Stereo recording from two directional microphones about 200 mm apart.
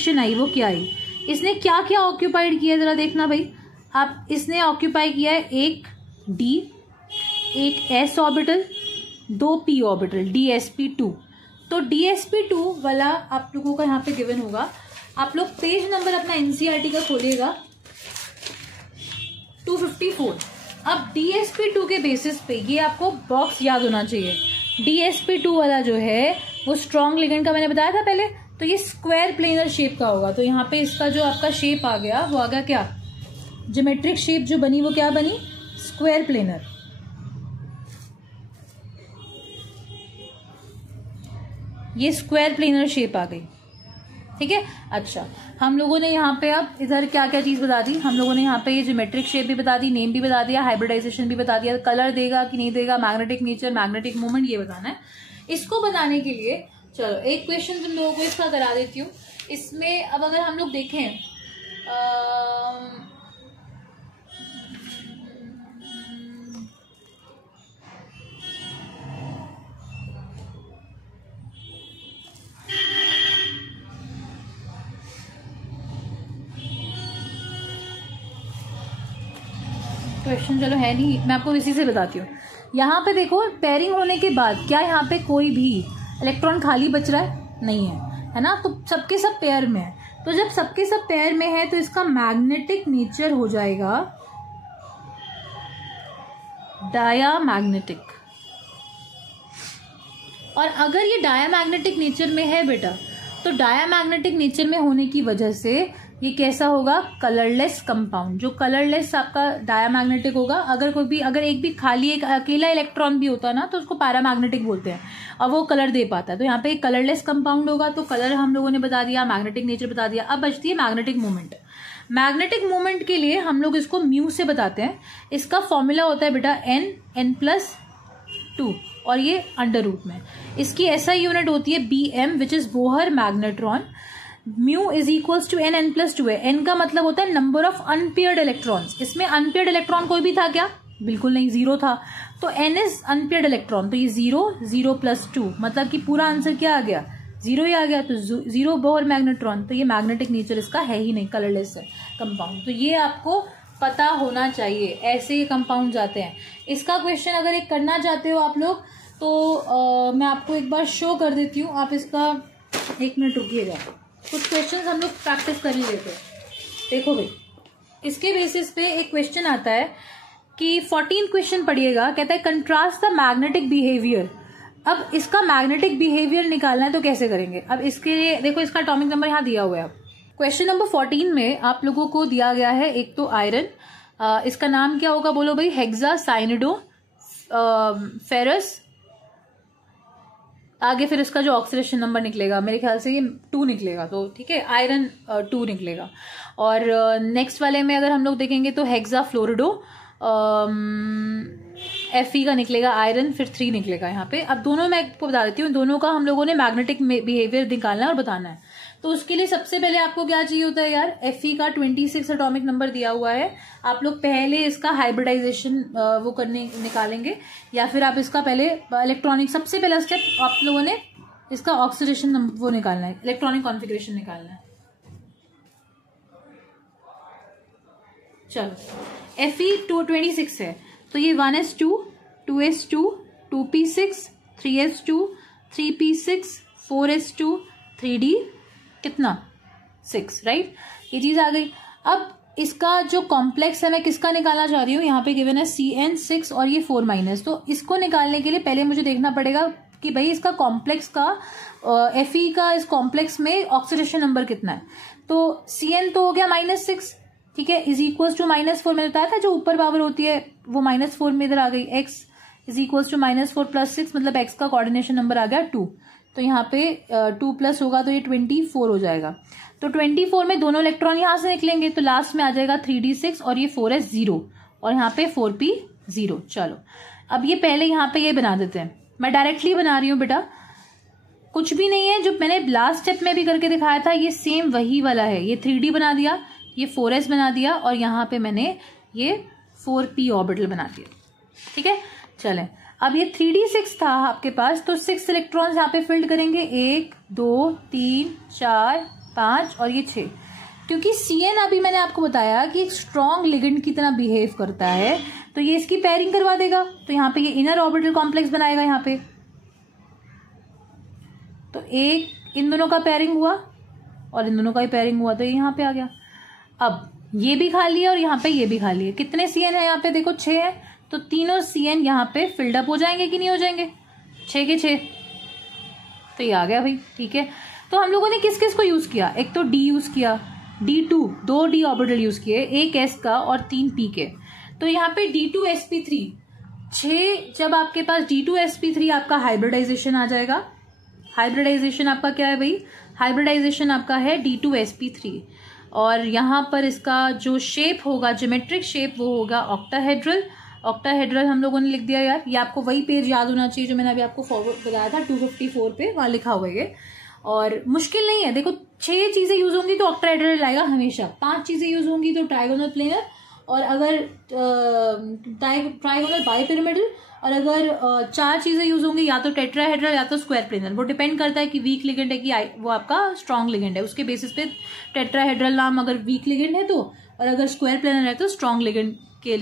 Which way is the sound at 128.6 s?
5° right (ahead or behind).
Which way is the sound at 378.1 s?
5° right (ahead or behind).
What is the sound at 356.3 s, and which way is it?
A woman's voice, 10° right (ahead or behind).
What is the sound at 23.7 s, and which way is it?
A woman's voice, centre (ahead or behind).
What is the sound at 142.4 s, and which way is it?
A woman's voice, 10° right (ahead or behind).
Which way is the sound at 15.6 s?
15° right (ahead or behind).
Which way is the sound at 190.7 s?
5° right (ahead or behind).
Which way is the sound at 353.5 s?
35° right (ahead or behind).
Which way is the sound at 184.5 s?
10° left (ahead or behind).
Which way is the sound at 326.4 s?
5° right (ahead or behind).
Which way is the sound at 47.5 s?
10° right (ahead or behind).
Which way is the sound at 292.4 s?
10° right (ahead or behind).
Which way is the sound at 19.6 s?
15° right (ahead or behind).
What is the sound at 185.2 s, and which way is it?
Speech, centre (ahead or behind).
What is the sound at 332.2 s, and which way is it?
A woman's voice, 5° right (ahead or behind).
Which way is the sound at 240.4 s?
10° right (ahead or behind).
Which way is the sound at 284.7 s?
5° right (ahead or behind).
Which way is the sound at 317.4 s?
10° right (ahead or behind).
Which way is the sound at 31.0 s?
Centre (ahead or behind).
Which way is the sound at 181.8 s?
20° left (ahead or behind).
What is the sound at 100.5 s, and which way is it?
A woman's voice, 40° right (ahead or behind).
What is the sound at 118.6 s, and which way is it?
A woman's voice, 5° left (ahead or behind).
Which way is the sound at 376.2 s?
25° right (ahead or behind).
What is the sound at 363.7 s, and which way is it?
A woman's voice, 20° right (ahead or behind).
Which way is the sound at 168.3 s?
25° left (ahead or behind).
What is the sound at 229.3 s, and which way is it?
Speech, centre (ahead or behind).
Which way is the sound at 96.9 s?
5° right (ahead or behind).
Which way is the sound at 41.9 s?
Centre (ahead or behind).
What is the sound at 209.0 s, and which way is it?
A woman's voice, 25° left (ahead or behind).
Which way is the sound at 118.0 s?
5° left (ahead or behind).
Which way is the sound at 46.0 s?
15° right (ahead or behind).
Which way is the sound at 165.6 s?
5° right (ahead or behind).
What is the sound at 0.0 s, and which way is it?
A woman's voice, 5° left (ahead or behind).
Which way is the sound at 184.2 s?
5° right (ahead or behind).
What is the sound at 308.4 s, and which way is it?
A woman's voice, 10° right (ahead or behind).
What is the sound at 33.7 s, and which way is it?
A woman's voice, 20° left (ahead or behind).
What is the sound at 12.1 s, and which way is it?
A woman's voice, 10° right (ahead or behind).